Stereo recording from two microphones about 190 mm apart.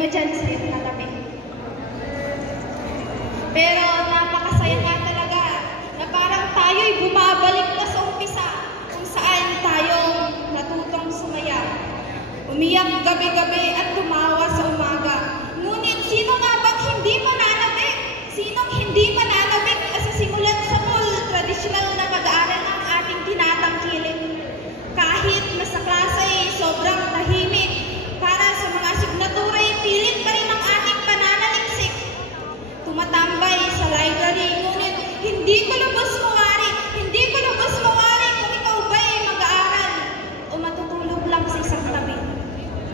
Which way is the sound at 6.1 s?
35° right (ahead or behind).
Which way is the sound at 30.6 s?
35° right (ahead or behind).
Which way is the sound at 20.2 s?
35° right (ahead or behind).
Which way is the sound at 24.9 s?
35° right (ahead or behind).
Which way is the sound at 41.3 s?
35° right (ahead or behind).